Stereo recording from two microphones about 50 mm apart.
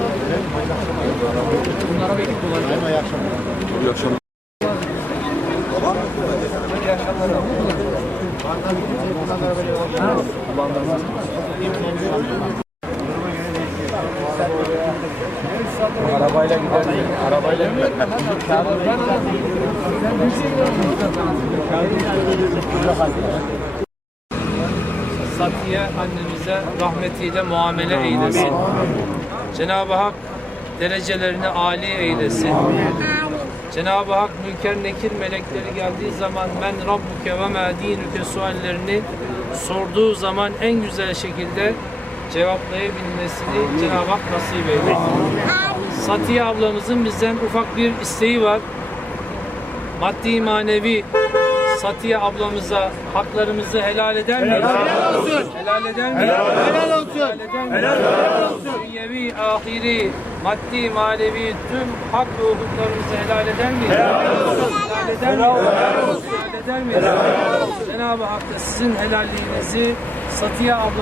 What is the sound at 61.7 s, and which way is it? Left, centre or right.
Speech, centre.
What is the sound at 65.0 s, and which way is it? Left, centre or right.
A man's voice, right.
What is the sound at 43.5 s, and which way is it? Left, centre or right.
Speech, centre.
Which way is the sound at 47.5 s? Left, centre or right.
Centre.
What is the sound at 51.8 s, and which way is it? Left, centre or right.
Speech, centre.